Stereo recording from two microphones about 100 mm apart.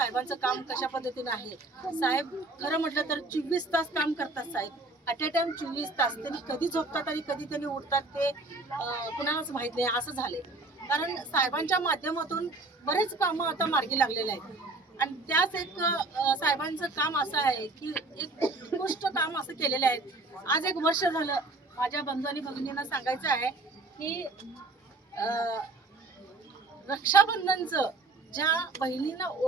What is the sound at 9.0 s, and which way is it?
A woman's voice, 25° left (ahead or behind).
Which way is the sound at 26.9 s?
35° left (ahead or behind).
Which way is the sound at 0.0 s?
25° left (ahead or behind).